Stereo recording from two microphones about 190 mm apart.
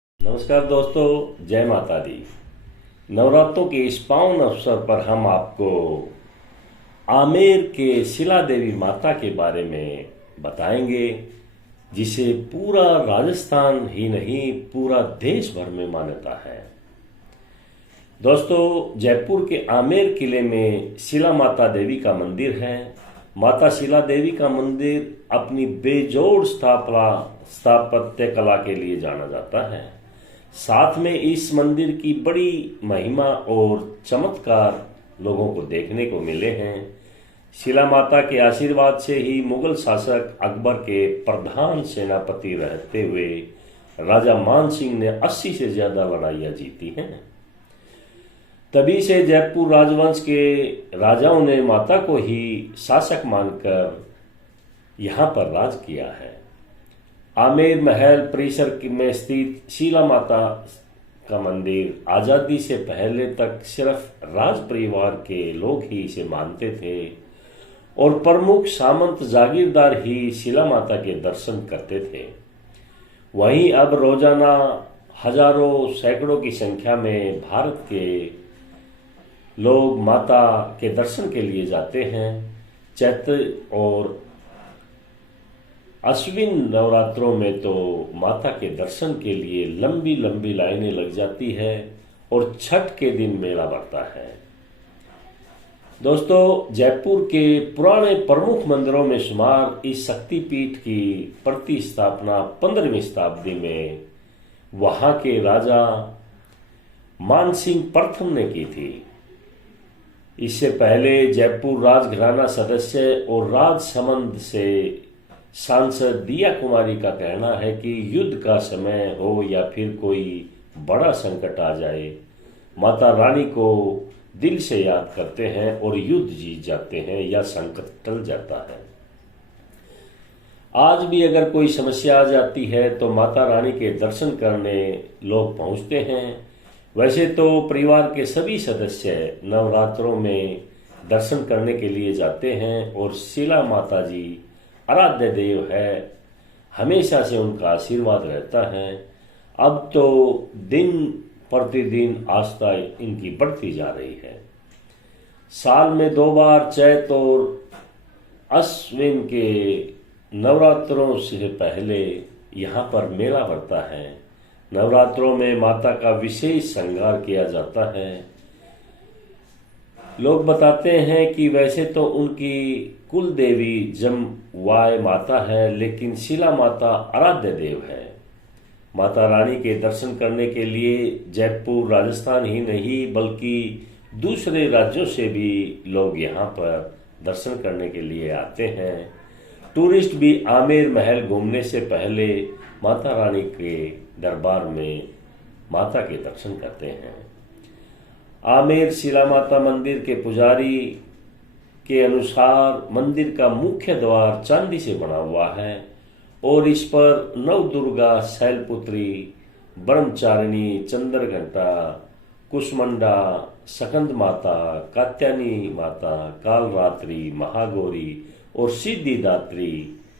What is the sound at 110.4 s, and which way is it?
Speech, 50° left (ahead or behind).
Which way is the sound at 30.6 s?
50° left (ahead or behind).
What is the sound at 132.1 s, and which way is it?
Speech, 50° left (ahead or behind).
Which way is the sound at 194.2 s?
50° left (ahead or behind).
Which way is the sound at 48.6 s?
45° left (ahead or behind).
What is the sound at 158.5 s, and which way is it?
Speech, 50° left (ahead or behind).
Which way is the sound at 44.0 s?
50° left (ahead or behind).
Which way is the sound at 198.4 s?
50° left (ahead or behind).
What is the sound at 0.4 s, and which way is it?
Speech, 45° left (ahead or behind).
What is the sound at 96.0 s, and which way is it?
Speech, 45° left (ahead or behind).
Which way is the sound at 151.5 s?
50° left (ahead or behind).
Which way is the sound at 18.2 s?
50° left (ahead or behind).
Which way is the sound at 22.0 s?
50° left (ahead or behind).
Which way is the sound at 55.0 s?
45° left (ahead or behind).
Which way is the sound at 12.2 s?
50° left (ahead or behind).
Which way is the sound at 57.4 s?
50° left (ahead or behind).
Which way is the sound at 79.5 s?
50° left (ahead or behind).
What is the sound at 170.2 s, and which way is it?
Speech, 45° left (ahead or behind).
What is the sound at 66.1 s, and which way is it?
Speech, 50° left (ahead or behind).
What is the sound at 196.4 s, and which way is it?
Speech, 50° left (ahead or behind).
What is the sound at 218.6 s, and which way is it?
Speech, 45° left (ahead or behind).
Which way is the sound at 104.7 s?
50° left (ahead or behind).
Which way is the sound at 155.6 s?
45° left (ahead or behind).